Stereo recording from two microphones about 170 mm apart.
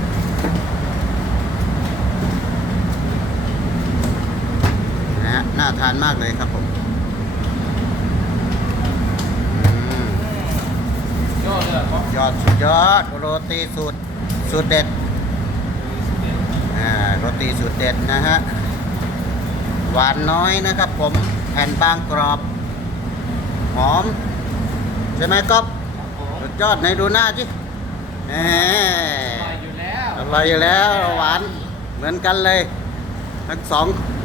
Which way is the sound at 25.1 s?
15° left (ahead or behind).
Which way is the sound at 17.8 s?
15° left (ahead or behind).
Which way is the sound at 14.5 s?
15° left (ahead or behind).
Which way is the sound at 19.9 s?
15° left (ahead or behind).